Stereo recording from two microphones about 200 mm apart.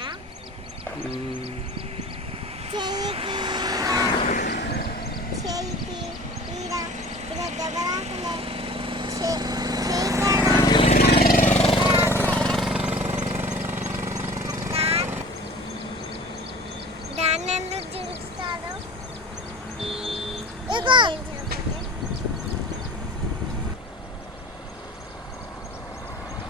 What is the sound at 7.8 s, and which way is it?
Vehicle, 20° right (ahead or behind).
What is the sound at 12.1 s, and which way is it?
Jackhammer, 10° left (ahead or behind).